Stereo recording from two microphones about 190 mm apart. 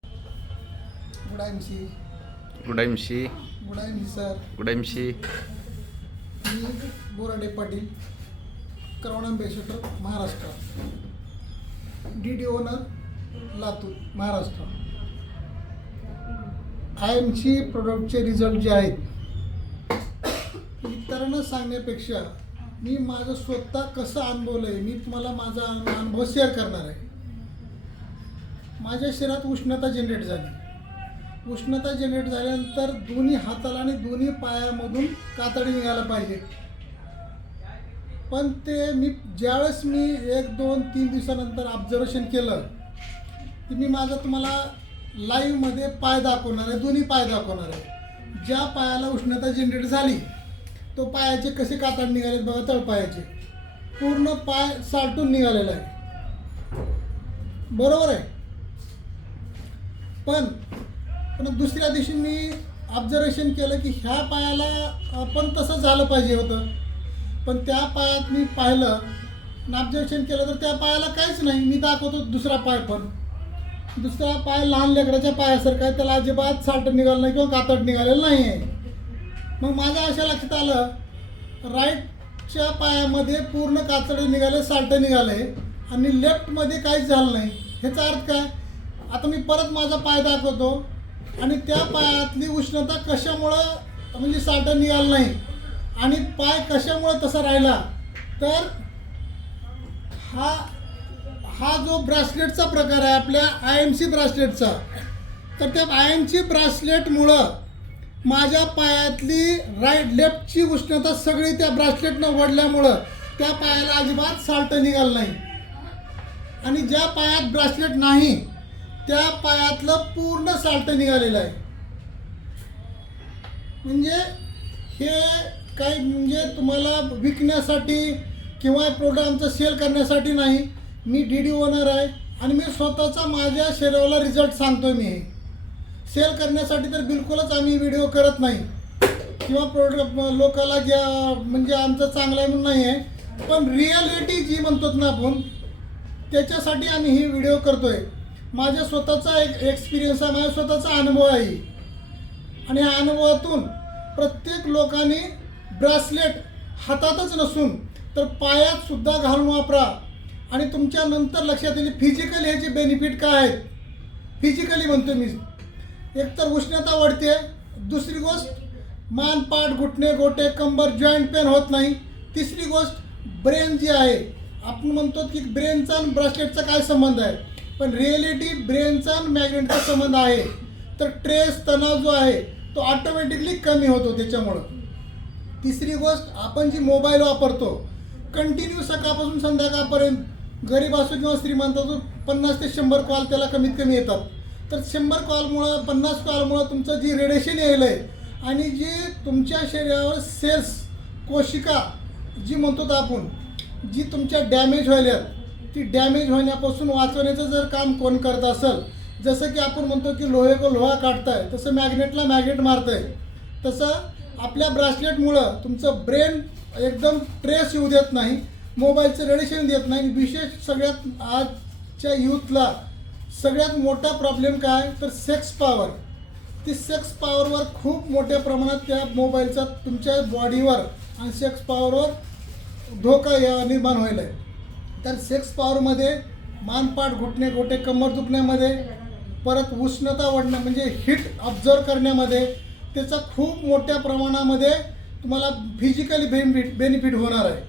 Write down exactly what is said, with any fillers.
गुडाईमशी गुडाईमशी गुडाईमशी sir गुडाईमशी me Borade Patil करवणा बेशटर Maharashtra D D owner Latur Maharashtra. I एमची प्रोडक्टचे result जे आहेत इतरांना सांगण्यापेक्षा मी माझं स्वतः कसं अनुभवलं आहे मी तुम्हाला माझा अनुभव शेअर करणार आहे. माझ्या शरीरात उष्णता जनरेट झाली. उष्णता जनरेट झाल्यानंतर दोन्ही हाताला आणि दोन्ही पायामधून कातडी निघायला पाहिजे. पण ते मी ज्यावेळेस मी एक दोन तीन दिवसानंतर ऑब्झर्वेशन केलं की मी माझं तुम्हाला लाईव्हमध्ये पाय दाखवणार आहे, दोन्ही पाय दाखवणार आहे. ज्या पायाला उष्णता जनरेट झाली तो पायाचे कसे कातड निघाले बघा. तळपायाचे पूर्ण पाय सालटून निघालेला आहे, बरोबर आहे. पण पण दुसऱ्या दिवशी मी ऑब्झर्वेशन केलं की ह्या पायाला पण तसं झालं पाहिजे होतं. पण त्या पायात मी पाहिलं आणि ऑब्झर्वेशन केलं तर त्या पायाला काहीच नाही. मी दाखवतो दुसरा पाय, पण दुसरा पाय लहान लेकराच्या पायासारखा आहे, त्याला अजिबात साल्ट निघालं नाही किंवा कातड निघालेलं नाही आहे. मग माझ्या अशा लक्षात आलं राईटच्या पायामध्ये पूर्ण कातडे निघाले, साल्ट निघाले आणि लेफ्टमध्ये काहीच झालं नाही. ह्याचा अर्थ काय? आता मी परत माझा पाय दाखवतो आणि त्या पायातली उष्णता कशामुळं म्हणजे साल्ट निघालं नाही आणि पाय कशामुळं तसा राहिला तर हा हा जो ब्रासलेटचा प्रकार आहे आपल्या आय एम सी ब्रासलेटचा, तर त्या आय एम सी ब्रासलेटमुळं माझ्या पायातली राईट लेफ्टची उष्णता सगळी त्या ब्रासलेटनं ओढल्यामुळं त्या पायाला अजिबात साल्ट निघालं नाही. आणि ज्या पायात ब्रासलेट नाही त्या पायातलं पूर्ण साल्ट निघालेलं आहे. म्हणजे हे काही म्हणजे तुम्हाला विकण्यासाठी किंवा प्रोडक्ट आमचं सेल करण्यासाठी नाही. मी डी डी ओनर आहे आणि मी स्वतःचा माझ्या शरीराला रिझल्ट सांगतो. मी हे सेल करण्यासाठी तर बिलकुलच आम्ही व्हिडिओ करत नाही किंवा प्रोडक्ट लोकाला घ्या म्हणजे आमचं चांगलं आहे म्हणून नाही आहे. पण रिॲलिटी जी म्हणतो ना आपण त्याच्यासाठी आम्ही ही व्हिडिओ करतो आहे. माझ्या स्वतःचा एक एक्सपिरियन्स आहे, माझा स्वतःचा अनुभव आहे आणि ह्या अनुभवातून प्रत्येक लोकांनी ब्रासलेट हातातच नसून तर पायात सुद्धा घालून वापरा आणि तुमच्या नंतर लक्षात येईल फिजिकली ह्याचे बेनिफिट काय आहेत. फिजिकली म्हणतो मी, एकतर उष्णता वाढते, दुसरी गोष्ट मान पाठ घुटणे गोटे कंबर जॉईंट पेन होत नाही, तिसरी गोष्ट ब्रेन जी आहे आपण म्हणतो की ब्रेनचा आणि ब्रासलेटचा काय संबंध आहे पण रिॲलिटी ब्रेनचा आणि मॅग्नेटचा संबंध आहे. तर स्ट्रेस तणाव जो आहे तो ऑटोमॅटिकली कमी होतो त्याच्यामुळं. तिसरी गोष्ट आपण जी मोबाईल वापरतो कंटिन्यू सकाळपासून संध्याकाळपर्यंत गरीब असो किंवा श्रीमंत असो पन्नास ते शंभर कॉल त्याला कमीत कमी येतात. तर शंभर कॉलमुळं पन्नास कॉलमुळं तुमचं जी रेडिएशन येईल आहे आणि जी तुमच्या शरीरावर सेल्स कोशिका जी म्हणतो आपण जी तुमच्या डॅमेज व्हायल्यात ती डॅमेज होण्यापासून वाचवण्याचं जर काम कोण करत असेल, जसं की आपण म्हणतो की लोहे को लोहा काढताय तसं मॅग्नेटला मॅग्नेट मारताय, तसं आपल्या ब्रासलेटमुळं तुमचं ब्रेन एकदम ट्रेस येऊ देत नाही, मोबाईलचं रेडिएशन देत नाही. विशेष सगळ्यात आजच्या यूथला सगळ्यात मोठा प्रॉब्लेम काय तर सेक्स पॉवर. ती सेक्स पॉवरवर खूप मोठ्या प्रमाणात त्या मोबाईलचा तुमच्या बॉडीवर आणि सेक्स पॉवरवर धोका या निर्माण व्हायला आहे. तर सेक्स पॉवरमध्ये मानपाठ घुटणे गोटे कंबर दुखण्यामध्ये, परत उष्णता वाढण्या म्हणजे हीट ऑब्झर्व करण्यामध्ये त्याचा खूप मोठ्या प्रमाणामध्ये तुम्हाला फिजिकली बेनिफिट बेनिफिट होणार आहे.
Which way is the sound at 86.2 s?
40° left (ahead or behind).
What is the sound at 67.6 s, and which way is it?
Music, 40° left (ahead or behind).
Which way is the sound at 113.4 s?
60° left (ahead or behind).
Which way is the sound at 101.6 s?
50° left (ahead or behind).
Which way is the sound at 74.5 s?
30° left (ahead or behind).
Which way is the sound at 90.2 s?
35° left (ahead or behind).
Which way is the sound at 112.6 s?
55° left (ahead or behind).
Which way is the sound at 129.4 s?
30° left (ahead or behind).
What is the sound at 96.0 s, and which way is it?
Speech, 35° left (ahead or behind).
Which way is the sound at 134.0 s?
30° left (ahead or behind).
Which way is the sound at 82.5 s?
35° left (ahead or behind).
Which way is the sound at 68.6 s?
35° left (ahead or behind).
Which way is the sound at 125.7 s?
35° left (ahead or behind).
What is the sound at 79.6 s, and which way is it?
Speech, 30° left (ahead or behind).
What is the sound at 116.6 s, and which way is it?
Speech, 40° left (ahead or behind).